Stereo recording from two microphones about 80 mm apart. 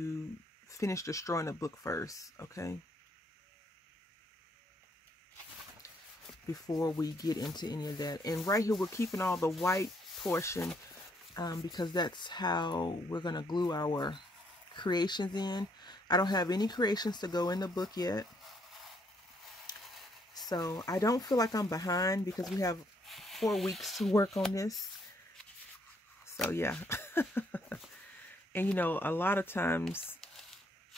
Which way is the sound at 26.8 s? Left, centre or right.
Left.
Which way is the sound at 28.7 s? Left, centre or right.
Left.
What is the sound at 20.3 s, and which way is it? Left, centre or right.
Speech, left.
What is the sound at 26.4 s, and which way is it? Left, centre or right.
Speech, left.